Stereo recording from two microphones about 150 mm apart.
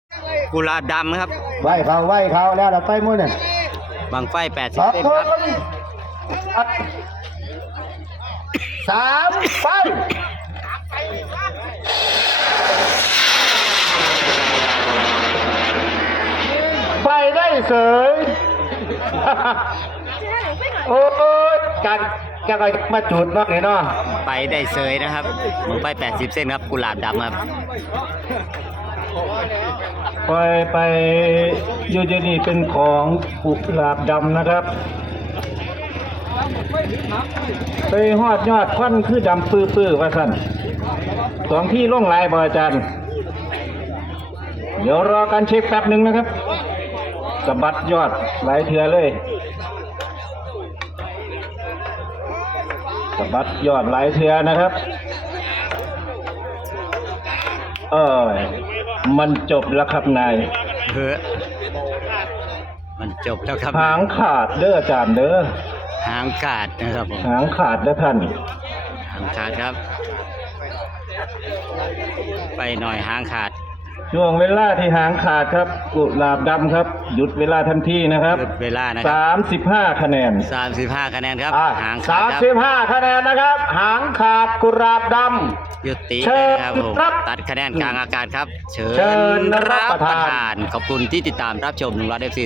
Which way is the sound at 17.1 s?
15° right (ahead or behind).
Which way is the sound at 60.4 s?
45° left (ahead or behind).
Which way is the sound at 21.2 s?
15° right (ahead or behind).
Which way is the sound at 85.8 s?
Centre (ahead or behind).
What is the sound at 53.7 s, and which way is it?
A man's voice, centre (ahead or behind).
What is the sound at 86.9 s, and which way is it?
A man's voice, 5° left (ahead or behind).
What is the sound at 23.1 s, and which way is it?
A man's voice, 10° right (ahead or behind).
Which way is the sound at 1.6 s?
25° right (ahead or behind).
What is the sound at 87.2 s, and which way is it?
A man's voice, 5° right (ahead or behind).